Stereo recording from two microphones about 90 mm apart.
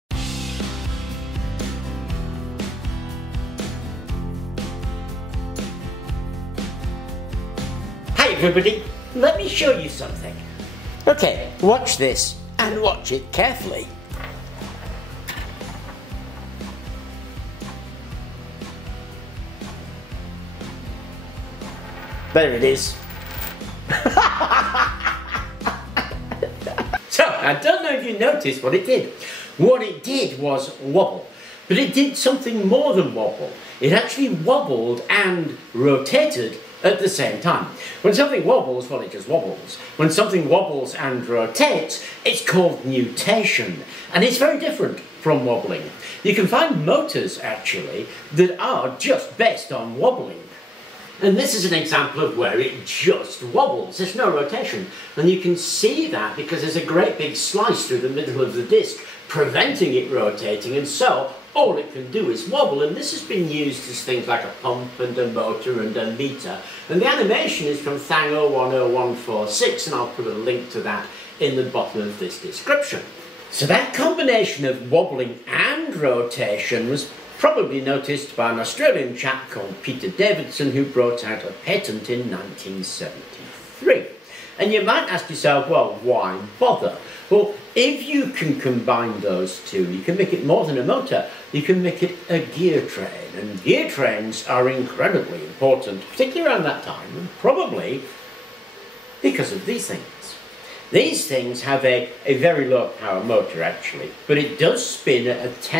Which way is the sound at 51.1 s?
5° right (ahead or behind).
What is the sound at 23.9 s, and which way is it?
Music, 40° left (ahead or behind).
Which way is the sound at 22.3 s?
35° left (ahead or behind).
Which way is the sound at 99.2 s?
5° right (ahead or behind).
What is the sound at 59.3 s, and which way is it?
Speech, 5° right (ahead or behind).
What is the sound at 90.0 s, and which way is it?
Speech, 10° right (ahead or behind).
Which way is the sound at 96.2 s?
Centre (ahead or behind).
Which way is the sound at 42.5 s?
5° right (ahead or behind).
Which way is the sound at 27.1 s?
5° right (ahead or behind).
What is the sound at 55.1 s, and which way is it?
Speech, 5° right (ahead or behind).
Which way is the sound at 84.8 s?
5° right (ahead or behind).